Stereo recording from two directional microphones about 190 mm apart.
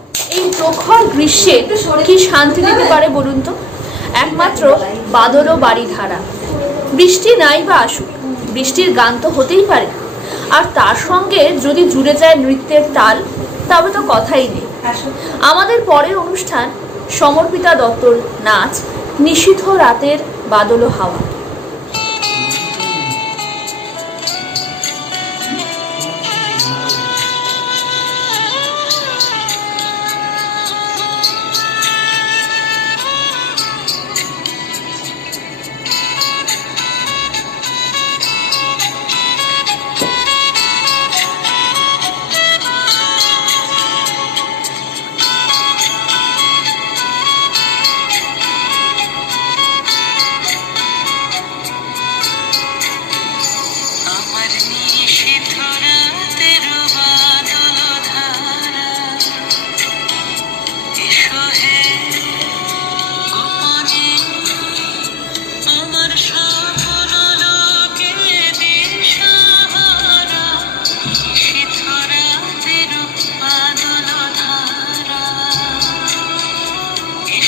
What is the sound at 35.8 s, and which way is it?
Music, 50° left (ahead or behind).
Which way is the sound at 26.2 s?
35° left (ahead or behind).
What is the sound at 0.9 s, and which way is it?
A woman's voice, 5° right (ahead or behind).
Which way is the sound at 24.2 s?
30° left (ahead or behind).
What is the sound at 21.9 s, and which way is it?
Music, 25° left (ahead or behind).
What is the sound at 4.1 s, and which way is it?
A woman's voice, centre (ahead or behind).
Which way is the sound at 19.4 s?
Centre (ahead or behind).